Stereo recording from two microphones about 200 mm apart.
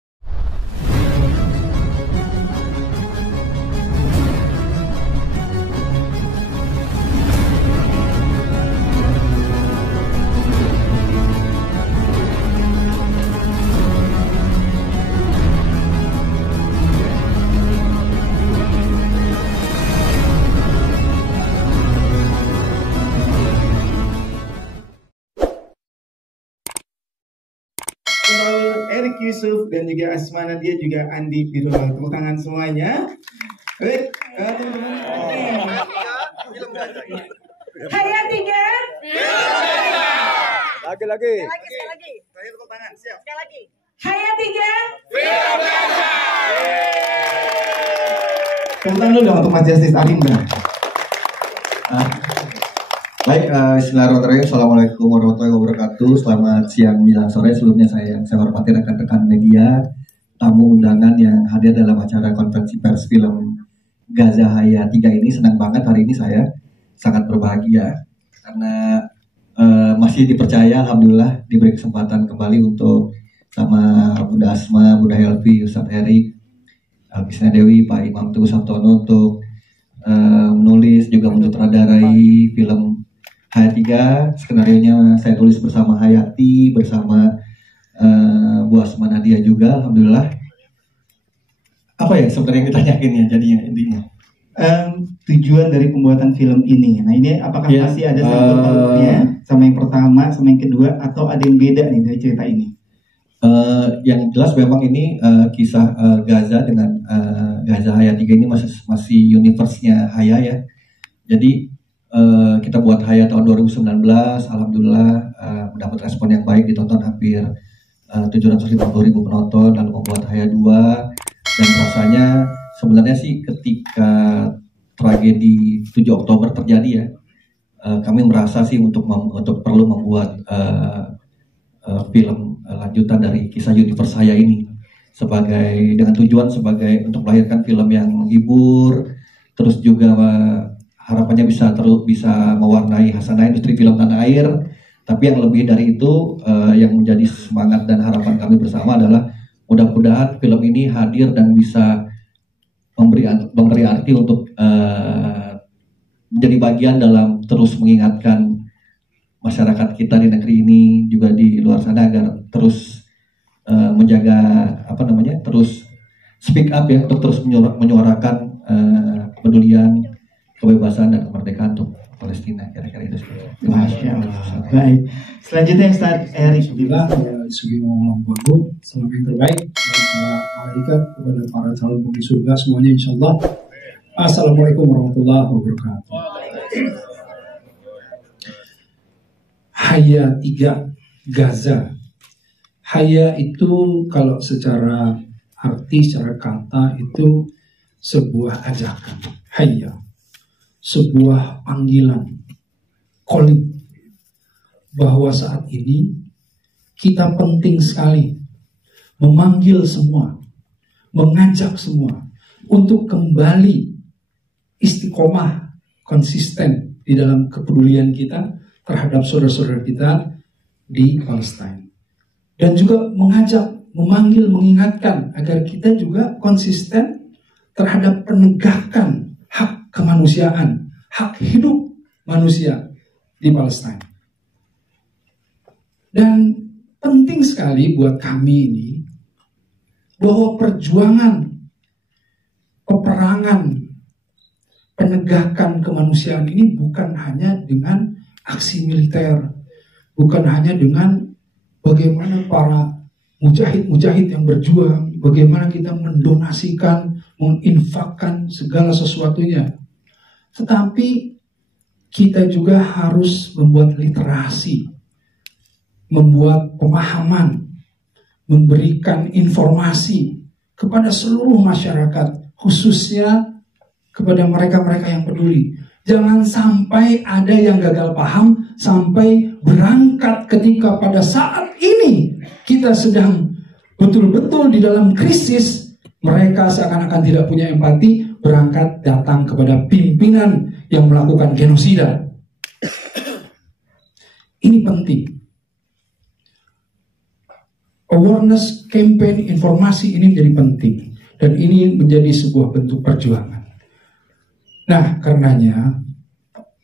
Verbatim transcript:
Erik Yusuf dan juga Asma Nadia, juga Andi di rumah. Tepuk tangan semuanya. Baik, teman-teman. Hayat tiga. Lagi lagi. Lagi sekali lagi. Saya tepuk tangan, siap. Sekali lagi. Hayat tiga. Tepuk tangan dulu dong untuk Majestis Arinda. Baik, uh, bismillahirrahmanirrahim. Assalamualaikum warahmatullahi wabarakatuh. Selamat siang, menjelang sore. Sebelumnya saya yang saya hormati rekan-rekan media, tamu undangan yang hadir dalam acara konferensi pers film Gaza Hayat tiga ini. Senang banget hari ini, saya sangat berbahagia karena uh, masih dipercaya, alhamdulillah diberi kesempatan kembali untuk sama Bunda Asma, Bunda Helvi, Ustadz Erik, Alkisna Dewi, Pak Imam Teguh Sabtono untuk uh, menulis juga mensutradarai film Hayat tiga. Skenarionya saya tulis bersama Hayati, bersama uh, Bu Asma Nadia juga, alhamdulillah. Apa ya sebenarnya yang ditanyakin ya jadinya intinya? Um, tujuan dari pembuatan film ini. Nah ini apakah ya, masih ada satu pautnya uh, sama yang pertama, sama yang kedua, atau ada yang beda nih dari cerita ini? Uh, yang jelas memang ini uh, kisah uh, Gaza dengan uh, Gaza Hayat tiga ini masih masih universe-nya Haya ya. Jadi Uh, kita buat Haya tahun dua ribu sembilan belas, alhamdulillah uh, mendapat respon yang baik, ditonton hampir uh, tujuh ratus lima puluh ribu penonton, lalu membuat Haya dua, dan rasanya sebenarnya sih ketika tragedi tujuh Oktober terjadi ya, uh, kami merasa sih untuk mem untuk perlu membuat uh, uh, film uh, lanjutan dari kisah universe Haya ini, sebagai dengan tujuan sebagai untuk melahirkan film yang menghibur, terus juga uh, harapannya bisa terus bisa mewarnai hasanah industri film tanah air. Tapi yang lebih dari itu, uh, yang menjadi semangat dan harapan kami bersama adalah mudah-mudahan film ini hadir dan bisa memberi memberi arti untuk uh, menjadi bagian dalam terus mengingatkan masyarakat kita di negeri ini juga di luar sana agar terus uh, menjaga apa namanya terus speak up ya, untuk terus menyuarakan uh, kepedulian, kebebasan dan kemerdekaan untuk Palestina, kira-kira itu. Masya Allah. Baik. Selanjutnya Ustaz Erik. Alhamdulillah ya, sebagai orang Bago, salam yang terbaik para malaikat kepada para calon penghuni surga semuanya insyaallah. Assalamualaikum warahmatullahi wabarakatuh. Haya tiga Gaza. Haya itu kalau secara arti, secara kata itu sebuah ajakan. Haya, sebuah panggilan, calling, bahwa saat ini kita penting sekali memanggil semua, mengajak semua untuk kembali istiqomah, konsisten di dalam kepedulian kita terhadap saudara-saudara kita di Palestina. Dan juga mengajak, memanggil, mengingatkan agar kita juga konsisten terhadap penegakan hak kemanusiaan, hak hidup manusia di Palestina. Dan penting sekali buat kami ini bahwa perjuangan, peperangan, penegakan kemanusiaan ini bukan hanya dengan aksi militer, bukan hanya dengan bagaimana para mujahid-mujahid yang berjuang, bagaimana kita mendonasikan, menginfakkan segala sesuatunya. Tetapi kita juga harus membuat literasi, membuat pemahaman, memberikan informasi kepada seluruh masyarakat, khususnya kepada mereka-mereka yang peduli. Jangan sampai ada yang gagal paham sampai berangkat ketika pada saat ini kita sedang betul-betul di dalam krisis, mereka seakan-akan tidak punya empati, berangkat datang kepada pimpinan yang melakukan genosida. Ini penting. Awareness campaign, informasi ini menjadi penting. Dan ini menjadi sebuah bentuk perjuangan. Nah, karenanya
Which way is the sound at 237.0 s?
55° left (ahead or behind).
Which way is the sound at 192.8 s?
55° left (ahead or behind).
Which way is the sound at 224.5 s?
60° left (ahead or behind).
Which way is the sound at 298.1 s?
55° left (ahead or behind).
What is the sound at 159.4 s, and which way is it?
Speech, 35° left (ahead or behind).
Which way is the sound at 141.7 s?
35° left (ahead or behind).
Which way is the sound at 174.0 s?
35° left (ahead or behind).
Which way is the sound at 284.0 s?
55° left (ahead or behind).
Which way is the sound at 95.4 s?
35° left (ahead or behind).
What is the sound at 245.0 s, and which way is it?
A man's voice, 55° left (ahead or behind).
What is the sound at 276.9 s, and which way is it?
A woman's voice, 55° left (ahead or behind).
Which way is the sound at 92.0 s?
35° left (ahead or behind).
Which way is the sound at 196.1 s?
55° left (ahead or behind).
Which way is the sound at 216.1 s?
55° left (ahead or behind).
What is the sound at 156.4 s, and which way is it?
Speech, 35° left (ahead or behind).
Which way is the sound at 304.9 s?
60° left (ahead or behind).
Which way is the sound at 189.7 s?
55° left (ahead or behind).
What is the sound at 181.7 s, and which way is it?
Speech, 55° left (ahead or behind).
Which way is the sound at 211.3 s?
55° left (ahead or behind).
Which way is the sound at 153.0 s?
35° left (ahead or behind).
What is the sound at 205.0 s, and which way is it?
Speech, 55° left (ahead or behind).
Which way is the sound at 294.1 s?
55° left (ahead or behind).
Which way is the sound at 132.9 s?
35° left (ahead or behind).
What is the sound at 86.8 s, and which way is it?
Speech, 35° left (ahead or behind).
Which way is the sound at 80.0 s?
35° left (ahead or behind).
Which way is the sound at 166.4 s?
35° left (ahead or behind).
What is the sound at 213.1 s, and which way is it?
Speech, 55° left (ahead or behind).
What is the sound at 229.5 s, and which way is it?
Speech, 60° left (ahead or behind).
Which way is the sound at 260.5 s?
55° left (ahead or behind).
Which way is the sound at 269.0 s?
55° left (ahead or behind).